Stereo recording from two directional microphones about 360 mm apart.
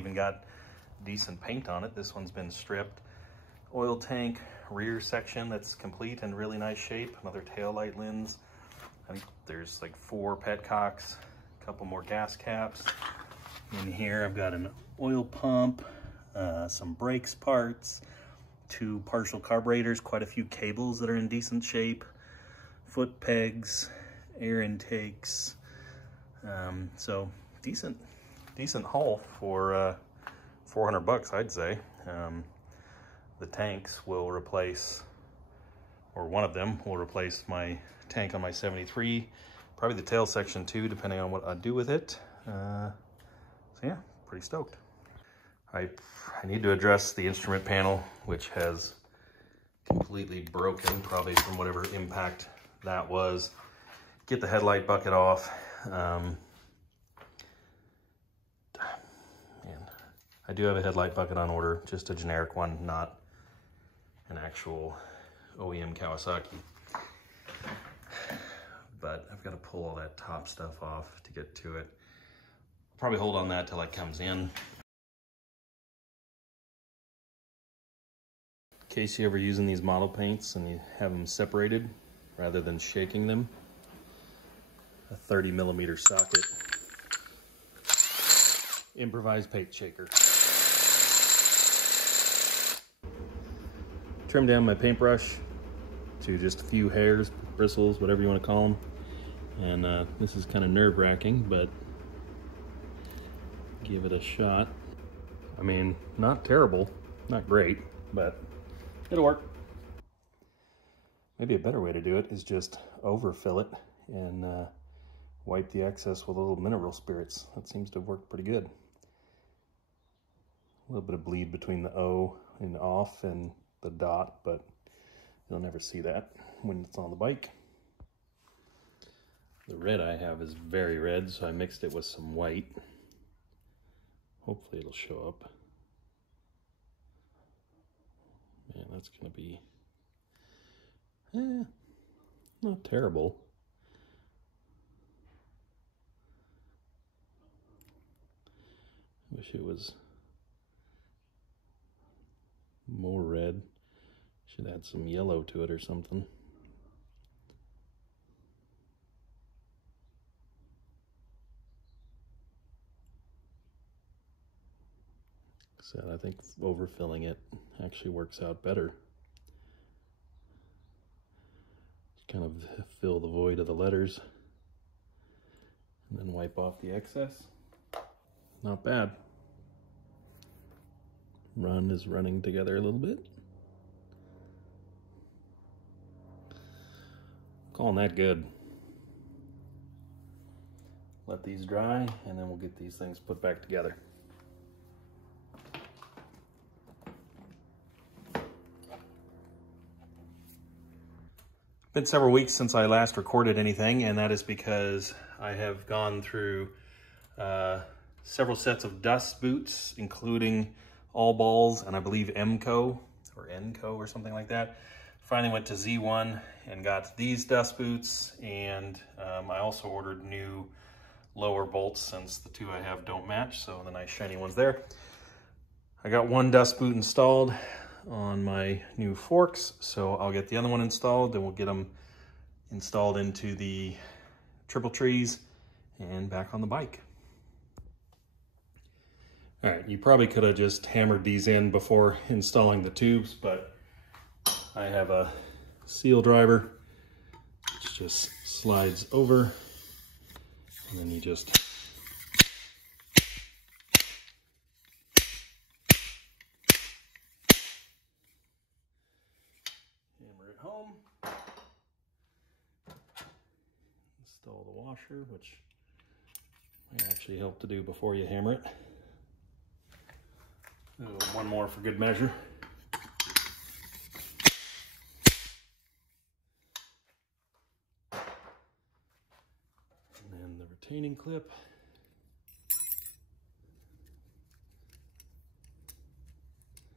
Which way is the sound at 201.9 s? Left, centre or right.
Centre.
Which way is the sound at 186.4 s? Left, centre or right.
Centre.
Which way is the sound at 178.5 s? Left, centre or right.
Centre.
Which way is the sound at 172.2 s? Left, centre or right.
Centre.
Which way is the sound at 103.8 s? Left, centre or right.
Centre.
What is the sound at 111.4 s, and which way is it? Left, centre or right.
Speech, centre.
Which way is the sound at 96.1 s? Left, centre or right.
Centre.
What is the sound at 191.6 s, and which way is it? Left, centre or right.
Speech, centre.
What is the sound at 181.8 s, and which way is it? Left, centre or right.
Speech, centre.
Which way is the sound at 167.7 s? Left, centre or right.
Centre.